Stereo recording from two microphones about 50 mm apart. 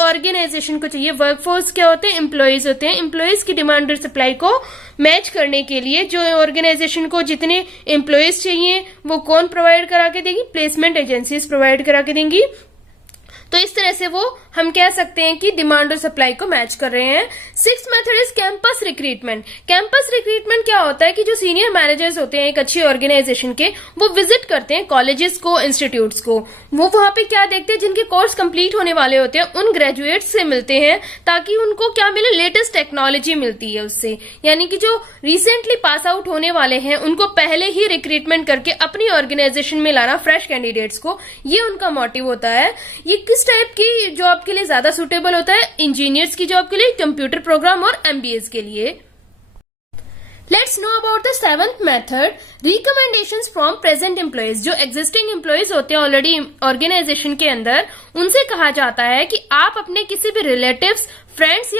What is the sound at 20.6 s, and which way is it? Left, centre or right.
A woman's voice, left.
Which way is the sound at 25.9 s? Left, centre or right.
Left.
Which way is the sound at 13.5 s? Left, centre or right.
Centre.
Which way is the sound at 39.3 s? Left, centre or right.
Left.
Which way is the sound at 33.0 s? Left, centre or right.
Left.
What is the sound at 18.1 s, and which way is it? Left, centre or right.
A woman's voice, left.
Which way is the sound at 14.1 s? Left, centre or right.
Left.